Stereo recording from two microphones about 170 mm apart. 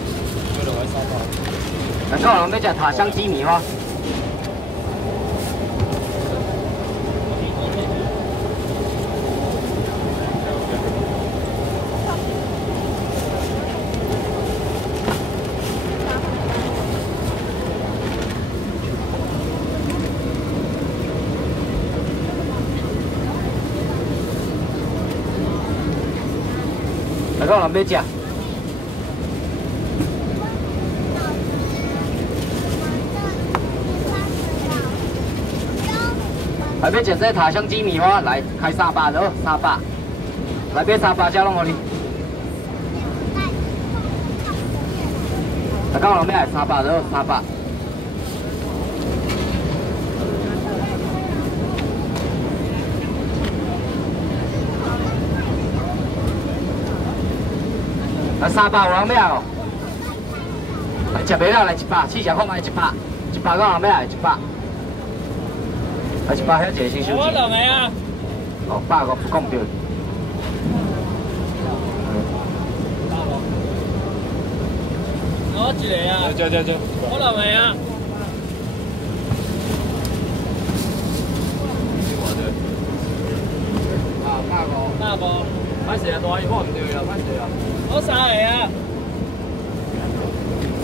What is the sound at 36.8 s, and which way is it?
Speech, 10° right (ahead or behind).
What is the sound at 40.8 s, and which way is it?
Speech, 10° right (ahead or behind).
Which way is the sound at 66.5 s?
10° right (ahead or behind).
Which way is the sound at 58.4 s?
10° right (ahead or behind).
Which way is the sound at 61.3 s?
10° right (ahead or behind).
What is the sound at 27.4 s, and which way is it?
Speech, 10° right (ahead or behind).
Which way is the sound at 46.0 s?
10° right (ahead or behind).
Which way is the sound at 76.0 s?
35° right (ahead or behind).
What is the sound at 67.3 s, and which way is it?
Speech, 40° right (ahead or behind).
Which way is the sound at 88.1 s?
45° right (ahead or behind).